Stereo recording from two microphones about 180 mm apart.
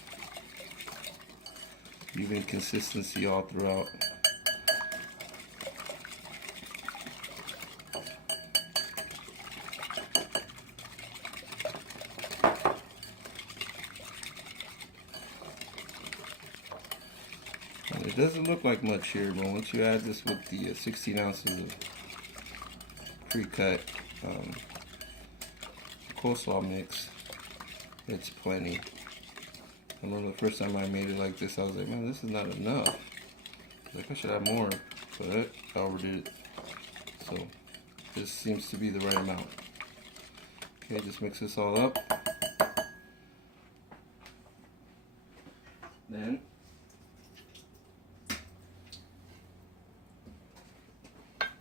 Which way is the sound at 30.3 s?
70° left (ahead or behind).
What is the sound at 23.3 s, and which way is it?
Speech, 75° left (ahead or behind).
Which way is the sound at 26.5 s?
60° left (ahead or behind).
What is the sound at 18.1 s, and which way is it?
Speech, 65° left (ahead or behind).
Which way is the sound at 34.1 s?
65° left (ahead or behind).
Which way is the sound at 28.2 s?
70° left (ahead or behind).